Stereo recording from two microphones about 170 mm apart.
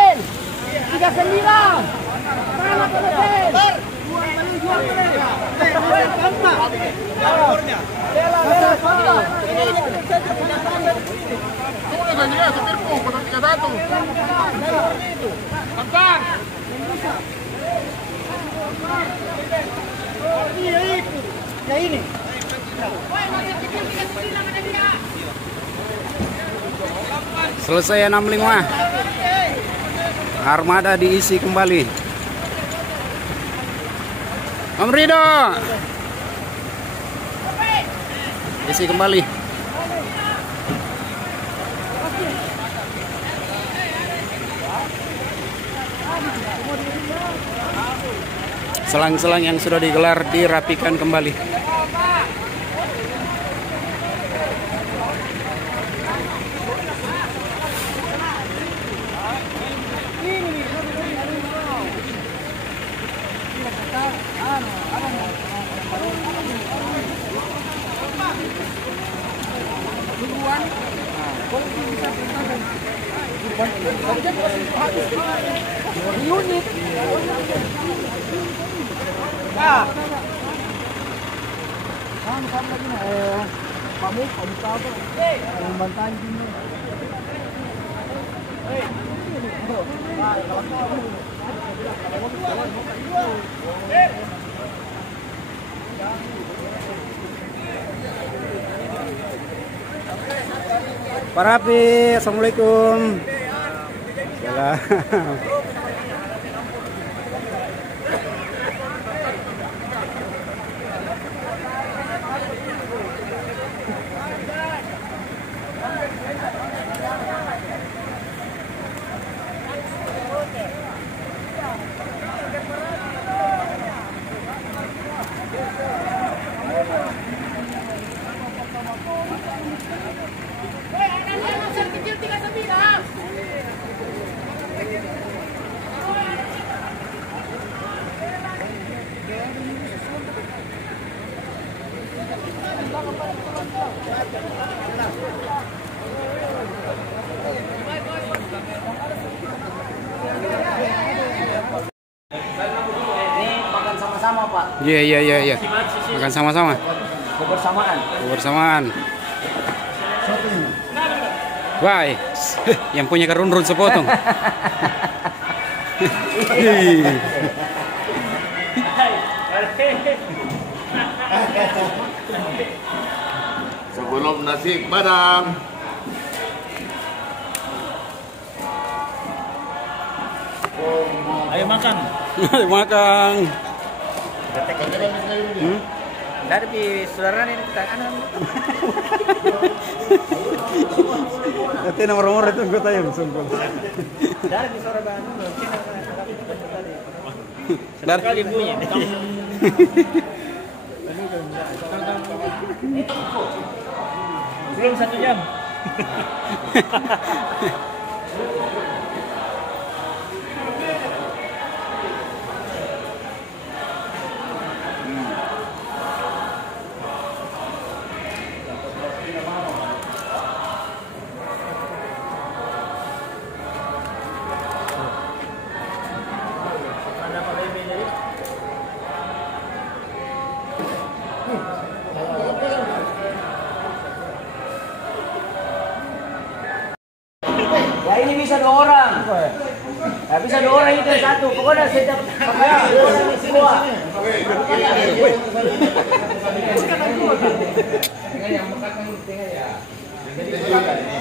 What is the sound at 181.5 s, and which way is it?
A man's voice, 85° right.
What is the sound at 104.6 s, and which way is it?
Speech, 5° left (ahead or behind).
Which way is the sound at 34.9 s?
5° right (ahead or behind).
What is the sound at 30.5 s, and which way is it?
Speech, 5° right (ahead or behind).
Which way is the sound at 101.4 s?
10° left (ahead or behind).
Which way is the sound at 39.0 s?
5° right (ahead or behind).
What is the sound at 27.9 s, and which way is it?
Speech, 5° right (ahead or behind).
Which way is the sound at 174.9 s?
30° right (ahead or behind).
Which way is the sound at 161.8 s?
Centre (ahead or behind).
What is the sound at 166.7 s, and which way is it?
Speech, centre (ahead or behind).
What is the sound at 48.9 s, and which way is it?
Speech, 5° right (ahead or behind).